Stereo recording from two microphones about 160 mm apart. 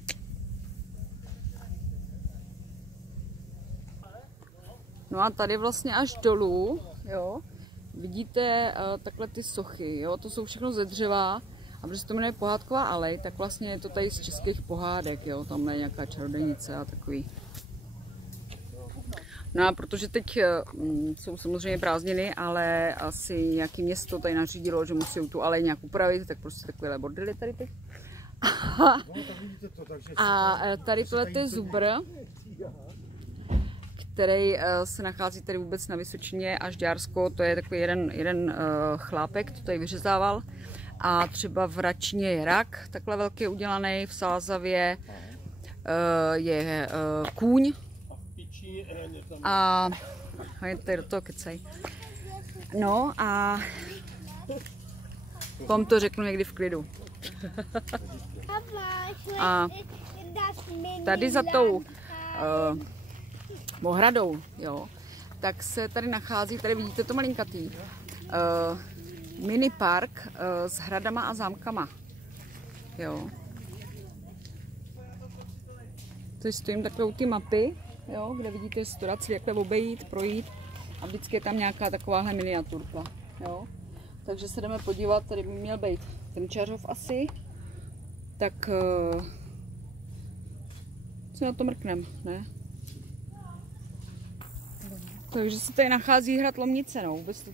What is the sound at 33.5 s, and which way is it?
Vehicle, 45° right (ahead or behind).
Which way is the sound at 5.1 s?
15° right (ahead or behind).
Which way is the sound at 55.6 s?
Centre (ahead or behind).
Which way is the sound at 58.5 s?
30° left (ahead or behind).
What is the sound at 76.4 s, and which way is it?
Speech, 20° right (ahead or behind).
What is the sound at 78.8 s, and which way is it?
Speech, 40° right (ahead or behind).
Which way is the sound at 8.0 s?
30° right (ahead or behind).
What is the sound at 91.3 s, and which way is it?
Speech, 50° right (ahead or behind).